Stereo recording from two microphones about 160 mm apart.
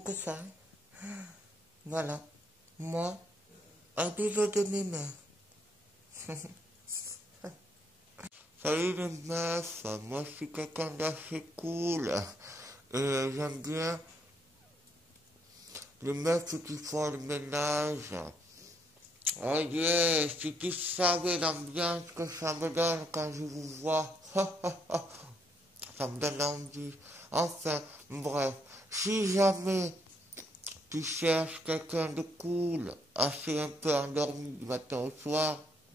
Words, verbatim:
que ça. Voilà. Moi, un bisou de mes mères. Salut les meufs, moi je suis quelqu'un d'assez cool. Et j'aime bien les meufs qui font le ménage. Oh yeah, si tu savais l'ambiance que ça me donne quand je vous vois. Ça me donne envie. Enfin, bref, si jamais tu cherches quelqu'un de cool, assez un peu endormi du matin au soir,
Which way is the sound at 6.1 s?
15° right (ahead or behind).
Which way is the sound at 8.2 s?
10° right (ahead or behind).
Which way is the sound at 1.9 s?
10° right (ahead or behind).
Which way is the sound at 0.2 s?
10° right (ahead or behind).